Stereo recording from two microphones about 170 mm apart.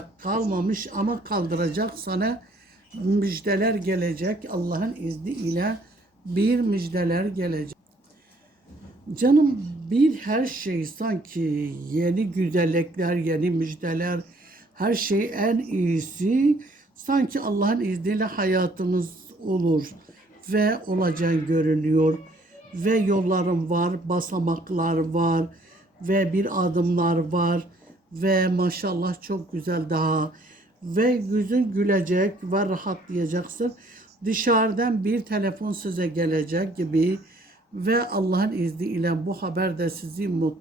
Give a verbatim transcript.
kalmamış ama kaldıracak. Sana müjdeler gelecek. Allah'ın izniyle bir müjdeler gelecek. Canım, bir her şey sanki yeni güzellikler, yeni müjdeler, her şey en iyisi sanki Allah'ın izniyle hayatınız olur ve olacağı görünüyor. Ve yollarım var, basamaklar var ve bir adımlar var ve maşallah çok güzel daha ve yüzün gülecek ve rahatlayacaksın. Dışarıdan bir telefon size gelecek gibi ve Allah'ın izniyle bu haber de sizi mutlu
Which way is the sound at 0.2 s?
60° right (ahead or behind).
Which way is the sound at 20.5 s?
60° right (ahead or behind).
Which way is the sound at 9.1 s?
60° right (ahead or behind).